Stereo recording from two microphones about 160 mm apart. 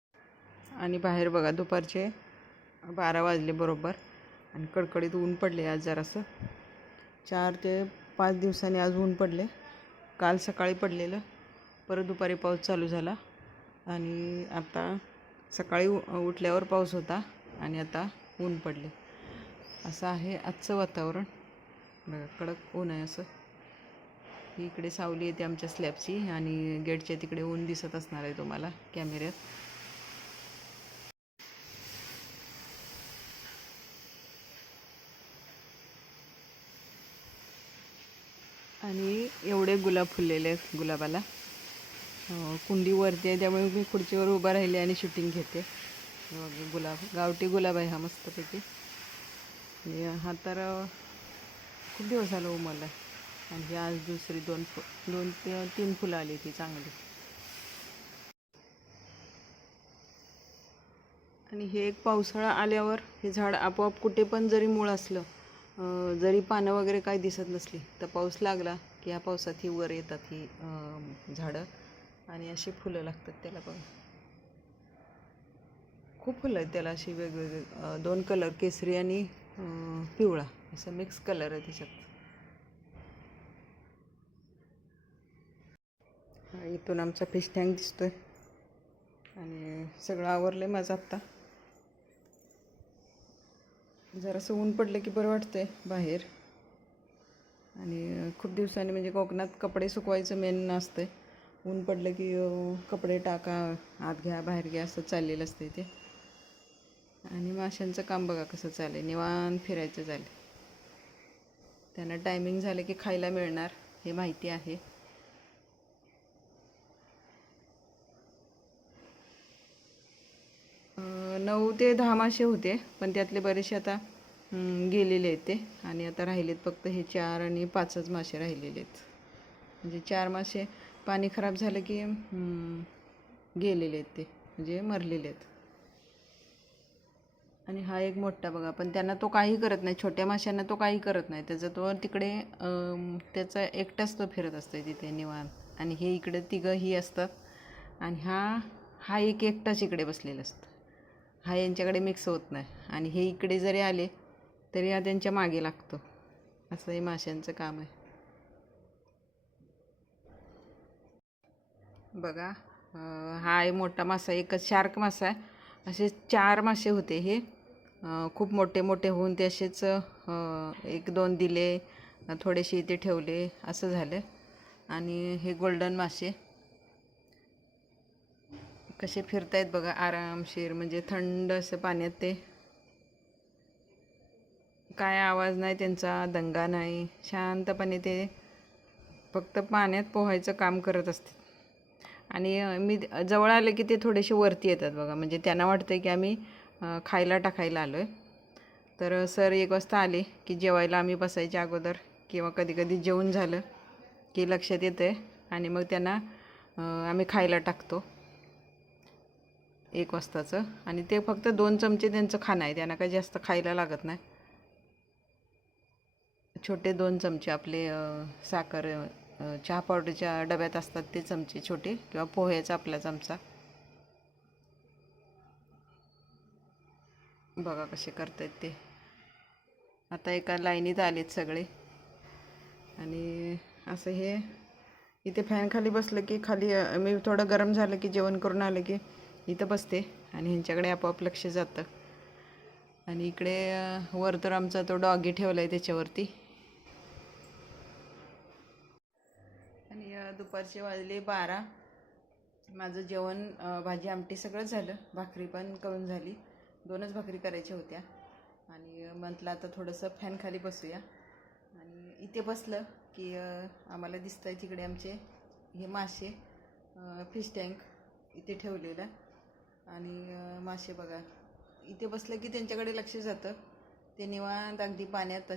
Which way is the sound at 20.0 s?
Centre (ahead or behind).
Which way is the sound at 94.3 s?
Centre (ahead or behind).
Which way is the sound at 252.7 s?
15° right (ahead or behind).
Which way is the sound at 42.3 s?
10° right (ahead or behind).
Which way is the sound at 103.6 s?
15° left (ahead or behind).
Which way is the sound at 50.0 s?
15° right (ahead or behind).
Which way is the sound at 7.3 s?
25° left (ahead or behind).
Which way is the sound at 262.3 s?
15° right (ahead or behind).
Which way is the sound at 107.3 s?
Centre (ahead or behind).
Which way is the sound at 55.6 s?
10° right (ahead or behind).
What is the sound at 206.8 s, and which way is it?
A woman's voice, centre (ahead or behind).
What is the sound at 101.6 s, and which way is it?
Speech, 20° right (ahead or behind).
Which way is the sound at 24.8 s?
5° right (ahead or behind).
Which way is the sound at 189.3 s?
5° right (ahead or behind).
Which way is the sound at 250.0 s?
15° right (ahead or behind).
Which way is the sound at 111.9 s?
Centre (ahead or behind).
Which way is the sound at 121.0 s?
Centre (ahead or behind).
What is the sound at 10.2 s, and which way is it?
Speech, centre (ahead or behind).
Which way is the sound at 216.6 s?
Centre (ahead or behind).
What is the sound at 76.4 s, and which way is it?
A woman's voice, centre (ahead or behind).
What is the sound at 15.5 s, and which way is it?
Speech, 5° right (ahead or behind).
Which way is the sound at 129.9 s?
5° left (ahead or behind).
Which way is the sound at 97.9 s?
5° left (ahead or behind).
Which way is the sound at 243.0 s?
Centre (ahead or behind).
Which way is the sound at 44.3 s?
5° right (ahead or behind).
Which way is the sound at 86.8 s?
10° left (ahead or behind).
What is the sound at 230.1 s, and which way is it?
Speech, 5° right (ahead or behind).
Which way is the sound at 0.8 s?
5° left (ahead or behind).